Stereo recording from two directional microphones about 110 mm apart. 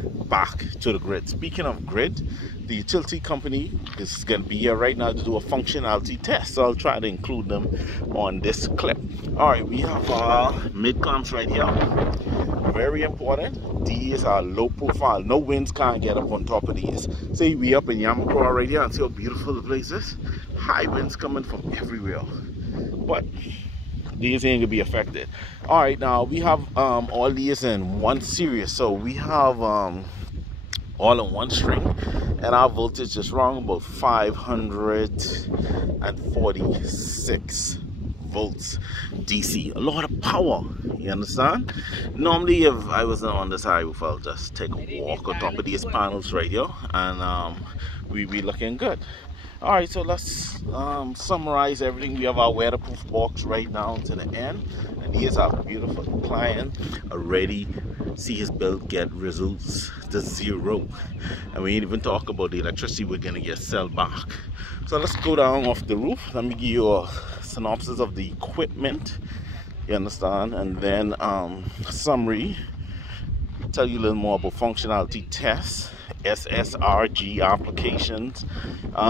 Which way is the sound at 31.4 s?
40° right (ahead or behind).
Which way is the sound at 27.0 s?
40° right (ahead or behind).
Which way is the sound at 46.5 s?
35° right (ahead or behind).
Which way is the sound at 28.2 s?
45° right (ahead or behind).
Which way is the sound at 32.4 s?
35° right (ahead or behind).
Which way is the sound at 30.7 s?
35° right (ahead or behind).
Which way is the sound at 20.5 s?
30° right (ahead or behind).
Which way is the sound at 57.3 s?
25° right (ahead or behind).